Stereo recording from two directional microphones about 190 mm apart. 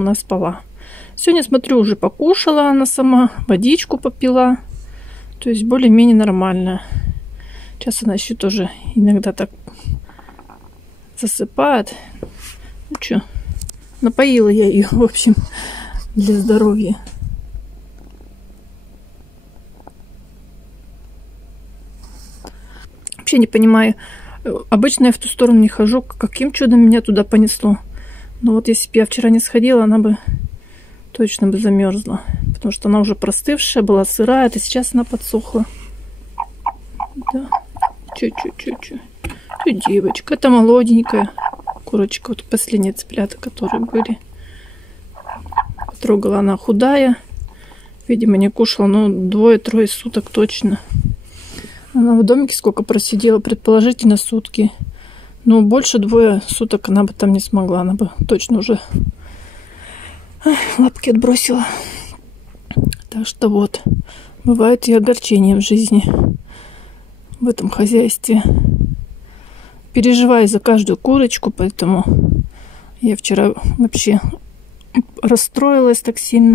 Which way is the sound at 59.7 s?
45° left (ahead or behind).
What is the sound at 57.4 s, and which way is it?
Speech, 30° left (ahead or behind).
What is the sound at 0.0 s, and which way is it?
Speech, 10° left (ahead or behind).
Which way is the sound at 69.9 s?
35° left (ahead or behind).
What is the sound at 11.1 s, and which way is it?
Speech, centre (ahead or behind).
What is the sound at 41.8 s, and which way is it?
Speech, 5° left (ahead or behind).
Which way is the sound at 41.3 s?
20° left (ahead or behind).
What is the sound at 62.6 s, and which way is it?
Speech, 25° left (ahead or behind).